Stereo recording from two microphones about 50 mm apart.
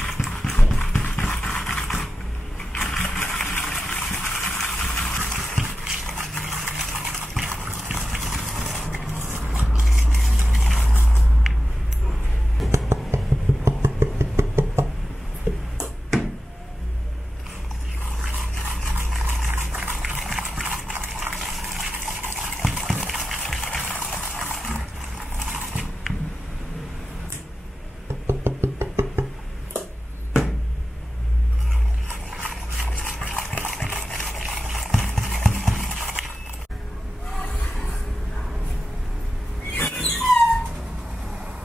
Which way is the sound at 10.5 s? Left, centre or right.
Centre.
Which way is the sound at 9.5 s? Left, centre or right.
Right.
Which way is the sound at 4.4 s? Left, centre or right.
Centre.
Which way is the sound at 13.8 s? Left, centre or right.
Right.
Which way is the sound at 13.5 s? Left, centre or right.
Right.